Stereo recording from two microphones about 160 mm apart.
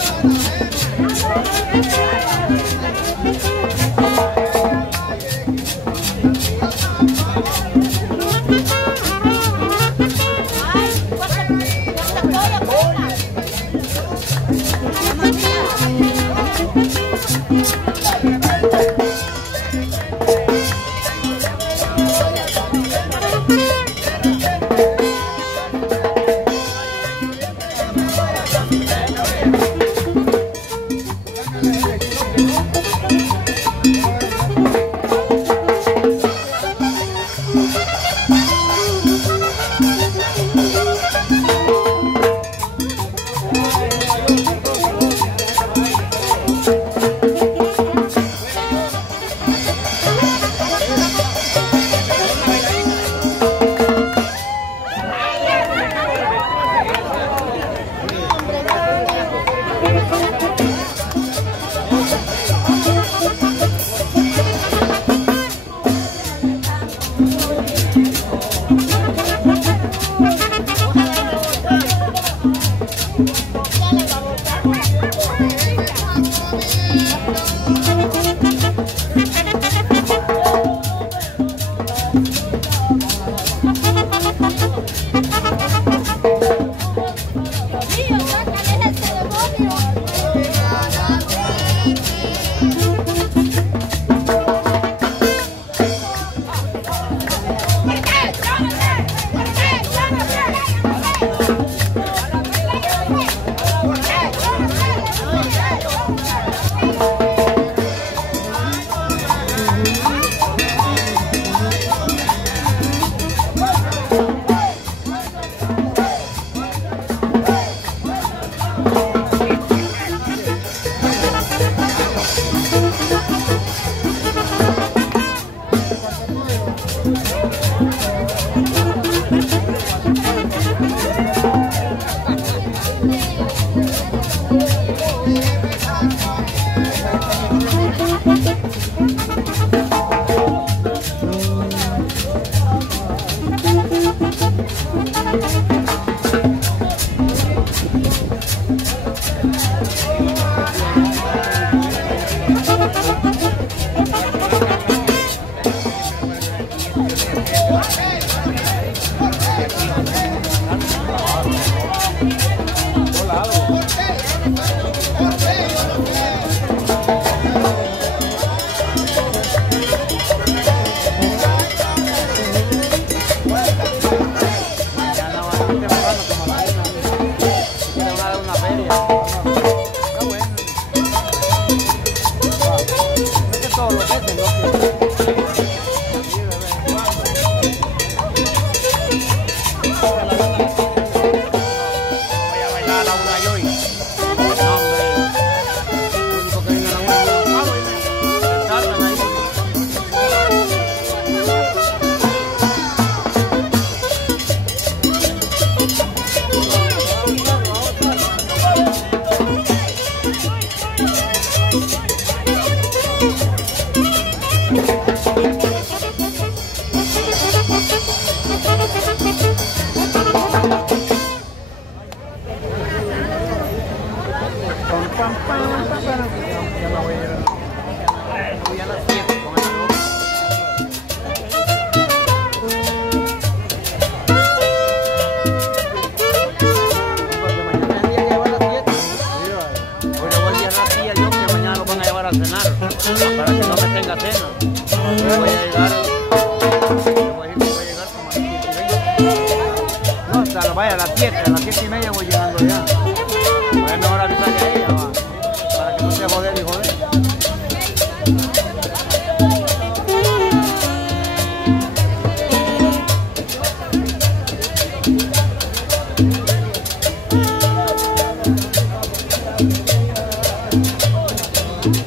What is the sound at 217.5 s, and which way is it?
Music, 30° left (ahead or behind).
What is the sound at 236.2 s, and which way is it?
Music, 20° left (ahead or behind).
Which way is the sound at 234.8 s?
10° left (ahead or behind).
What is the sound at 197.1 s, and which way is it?
Music, 20° left (ahead or behind).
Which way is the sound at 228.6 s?
20° left (ahead or behind).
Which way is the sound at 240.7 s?
15° left (ahead or behind).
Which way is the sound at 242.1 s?
5° left (ahead or behind).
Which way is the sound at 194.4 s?
25° left (ahead or behind).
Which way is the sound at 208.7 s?
40° left (ahead or behind).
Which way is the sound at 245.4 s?
20° left (ahead or behind).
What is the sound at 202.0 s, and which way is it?
Music, 20° left (ahead or behind).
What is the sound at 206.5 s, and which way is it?
Cowbell, 20° left (ahead or behind).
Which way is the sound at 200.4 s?
20° left (ahead or behind).